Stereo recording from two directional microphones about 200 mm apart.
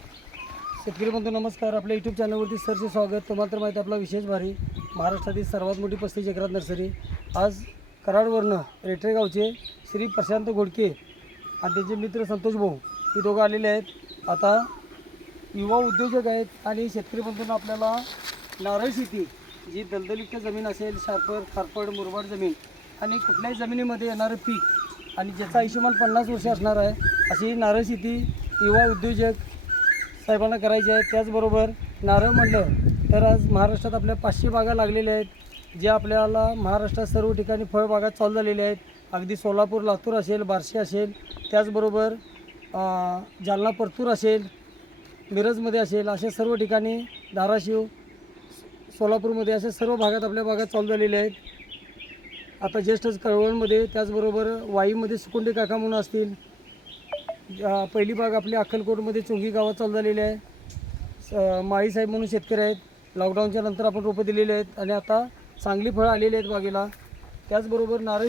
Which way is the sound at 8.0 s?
15° right (ahead or behind).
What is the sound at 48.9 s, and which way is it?
Speech, 20° right (ahead or behind).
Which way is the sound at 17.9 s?
25° left (ahead or behind).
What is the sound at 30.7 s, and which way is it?
Speech, 40° right (ahead or behind).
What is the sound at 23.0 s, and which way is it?
Speech, 20° right (ahead or behind).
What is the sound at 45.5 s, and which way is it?
Speech, 20° right (ahead or behind).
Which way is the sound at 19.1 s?
15° right (ahead or behind).